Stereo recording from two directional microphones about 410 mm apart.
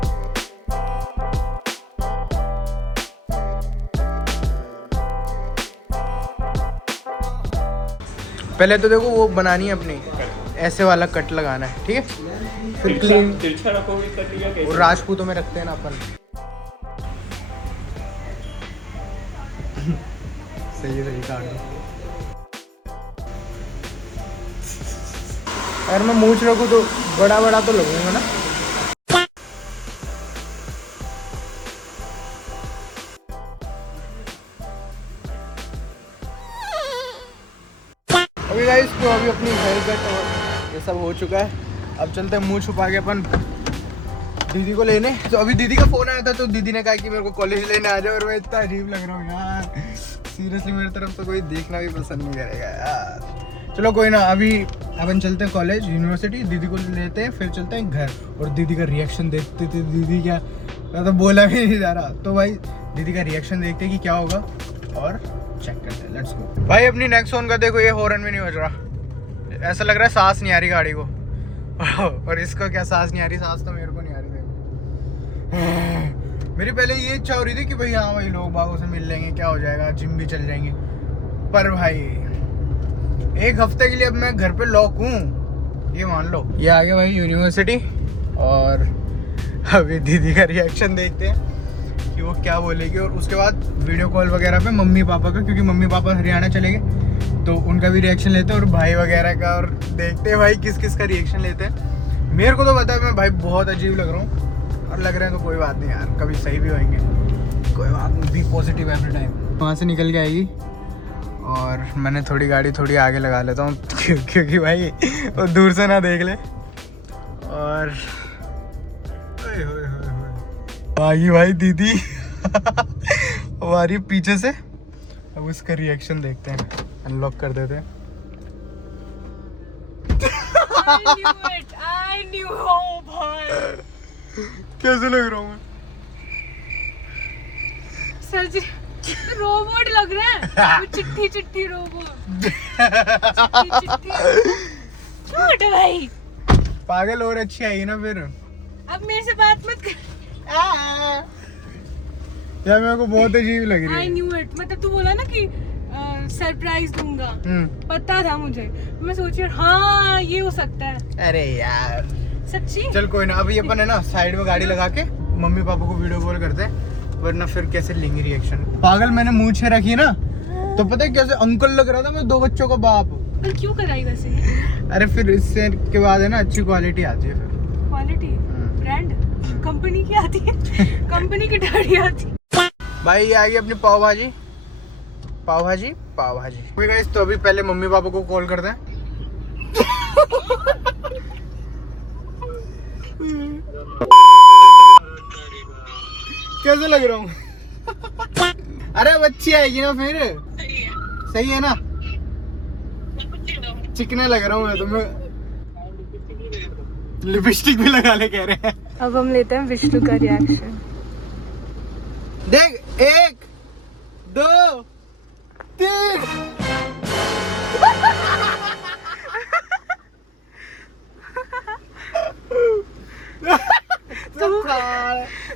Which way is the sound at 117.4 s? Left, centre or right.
Centre.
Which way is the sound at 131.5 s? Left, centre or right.
Centre.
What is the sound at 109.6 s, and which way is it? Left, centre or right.
Speech, centre.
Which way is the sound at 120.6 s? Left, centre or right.
Centre.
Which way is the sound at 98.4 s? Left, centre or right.
Centre.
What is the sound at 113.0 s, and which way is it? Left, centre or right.
Speech, centre.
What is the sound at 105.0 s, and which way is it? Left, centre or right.
Speech, centre.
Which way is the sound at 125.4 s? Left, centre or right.
Left.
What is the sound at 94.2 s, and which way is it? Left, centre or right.
Speech, centre.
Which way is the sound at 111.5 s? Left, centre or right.
Centre.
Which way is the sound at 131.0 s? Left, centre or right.
Centre.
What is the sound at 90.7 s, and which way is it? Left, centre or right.
Speech, centre.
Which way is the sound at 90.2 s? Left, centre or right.
Centre.